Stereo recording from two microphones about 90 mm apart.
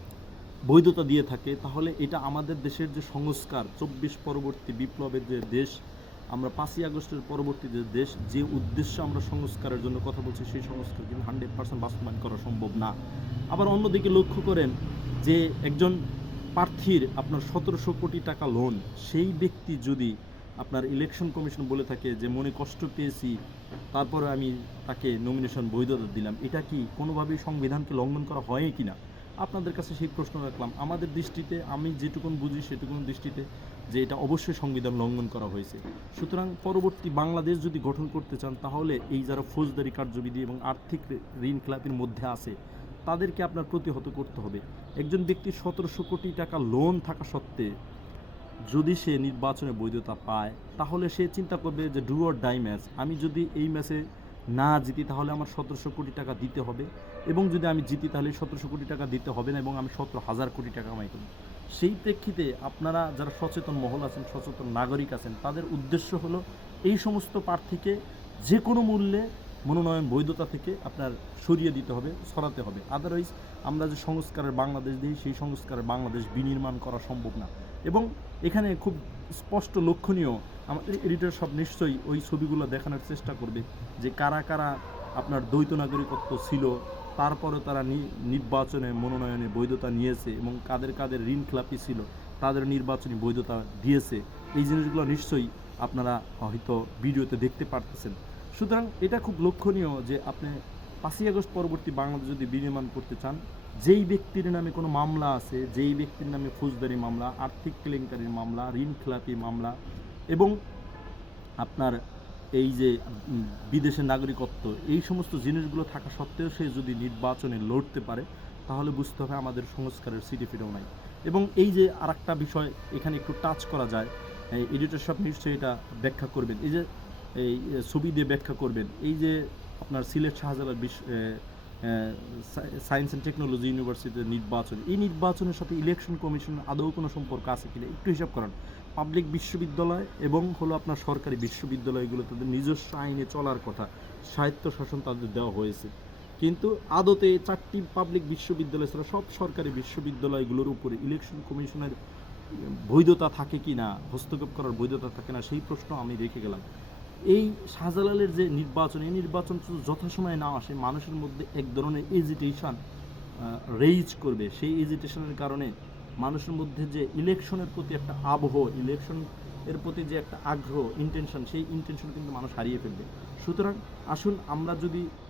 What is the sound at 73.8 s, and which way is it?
Speech, 30° right (ahead or behind).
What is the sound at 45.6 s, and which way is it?
Speech, 40° right (ahead or behind).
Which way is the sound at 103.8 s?
30° right (ahead or behind).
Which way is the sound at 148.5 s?
75° right (ahead or behind).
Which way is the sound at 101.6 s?
40° right (ahead or behind).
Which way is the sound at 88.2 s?
25° right (ahead or behind).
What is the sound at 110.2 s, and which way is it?
Speech, 35° right (ahead or behind).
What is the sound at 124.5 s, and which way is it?
Speech, 55° right (ahead or behind).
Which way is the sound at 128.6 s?
65° right (ahead or behind).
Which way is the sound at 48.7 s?
25° right (ahead or behind).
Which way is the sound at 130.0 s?
50° right (ahead or behind).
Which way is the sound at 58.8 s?
40° right (ahead or behind).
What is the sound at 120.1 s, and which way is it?
Speech, 55° right (ahead or behind).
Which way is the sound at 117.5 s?
35° right (ahead or behind).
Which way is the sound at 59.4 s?
25° right (ahead or behind).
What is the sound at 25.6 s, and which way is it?
Speech, 55° right (ahead or behind).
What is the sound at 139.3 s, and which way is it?
Speech, 30° right (ahead or behind).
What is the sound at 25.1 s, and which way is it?
Speech, 40° right (ahead or behind).